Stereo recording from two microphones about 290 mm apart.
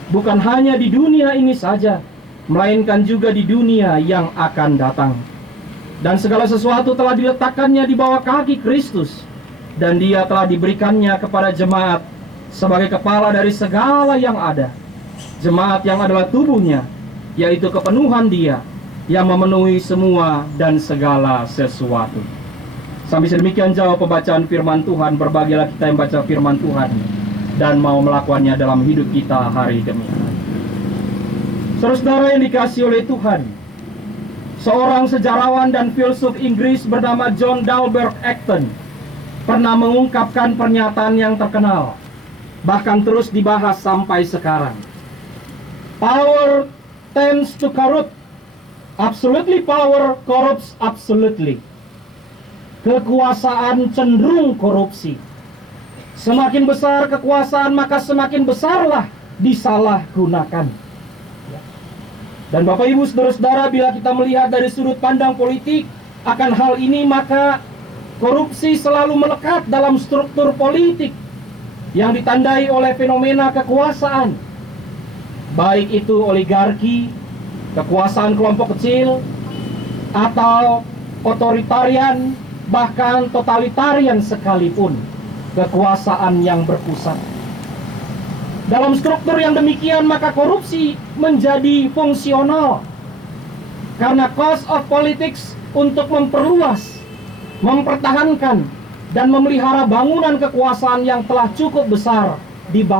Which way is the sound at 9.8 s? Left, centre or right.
Centre.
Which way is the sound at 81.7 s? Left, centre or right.
Centre.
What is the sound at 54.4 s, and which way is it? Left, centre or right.
Speech, left.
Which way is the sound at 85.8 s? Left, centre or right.
Centre.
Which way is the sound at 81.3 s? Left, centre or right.
Centre.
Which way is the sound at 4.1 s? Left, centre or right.
Centre.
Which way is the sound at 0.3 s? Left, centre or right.
Centre.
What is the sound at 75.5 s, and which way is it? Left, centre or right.
A man's voice, centre.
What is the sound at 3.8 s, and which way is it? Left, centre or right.
A man's voice, centre.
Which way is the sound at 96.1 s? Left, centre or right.
Centre.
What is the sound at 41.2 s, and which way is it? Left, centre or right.
Speech, centre.